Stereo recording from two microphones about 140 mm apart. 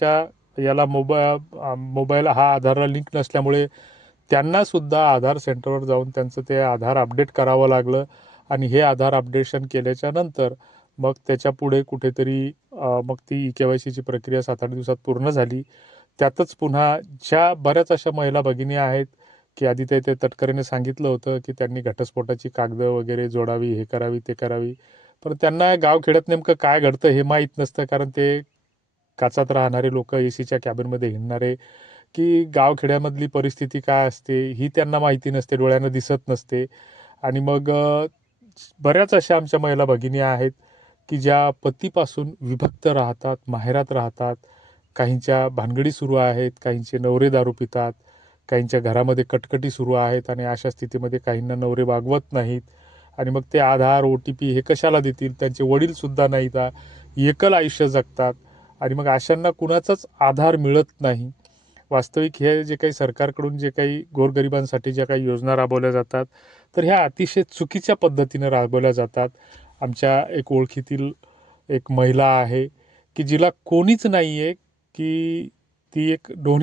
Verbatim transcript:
त्या याला mobile mobile हा आधारला लिंक नसल्यामुळे त्यांनासुद्धा आधार सेंटरवर जाऊन त्यांचं ते आधार अपडेट करावं लागलं आणि हे आधार अपडेशन केल्याच्या नंतर मग त्याच्या पुढे कुठेतरी मग ती ई के वाय सीची प्रक्रिया सात आठ दिवसात पूर्ण झाली. त्यातच पुन्हा ज्या बऱ्याच अशा महिला भगिनी आहेत की आधी ते ते तटकरेने सांगितलं होतं की त्यांनी घटस्फोटाची कागदं वगैरे जोडावी, हे करावी ते करावी, पण त्यांना गावखेड्यात नेमकं काय घडतं हे माहीत नसतं. कारण ते काचात राहणारे लोक, ए सीच्या कॅबिनमध्ये हिंडणारे, की गावखेड्यामधली परिस्थिती काय असते ही त्यांना माहिती नसते, डोळ्यांना दिसत नसते. आणि मग बऱ्याच अशा आमच्या महिला भगिनी आहेत की ज्या पतीपासून विभक्त राहतात, माहेरात राहतात, काहींच्या भानगडी सुरू आहेत, काहींचे नवरे दारू पितात, काहींच्या घरामध्ये कटकटी सुरू आहेत आणि अशा स्थितीमध्ये काहींना नवरे वागवत नाहीत आणि मग ते आधार, ओ टी पी हे कशाला देतील, त्यांचे वडीलसुद्धा नाहीत, एकल आयुष्य जगतात आणि मग अशांना कुणाचाच आधार मिळत नाही. वास्तविक हे जे काही सरकारकडून जे काही गोरगरिबांसाठी ज्या काही योजना राबवल्या जातात तर ह्या अतिशय चुकीच्या पद्धतीनं राबवल्या जातात. आमच्या एक ओळखीतील एक महिला आहे की जिला कोणीच नाही आहे, की ती एक दोन्ही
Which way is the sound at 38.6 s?
25° right (ahead or behind).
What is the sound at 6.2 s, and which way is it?
Speech, 50° right (ahead or behind).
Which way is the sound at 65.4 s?
Centre (ahead or behind).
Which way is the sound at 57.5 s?
35° right (ahead or behind).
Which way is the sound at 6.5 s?
25° right (ahead or behind).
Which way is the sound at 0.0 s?
25° right (ahead or behind).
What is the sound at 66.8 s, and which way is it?
Speech, 45° right (ahead or behind).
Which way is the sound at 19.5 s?
25° right (ahead or behind).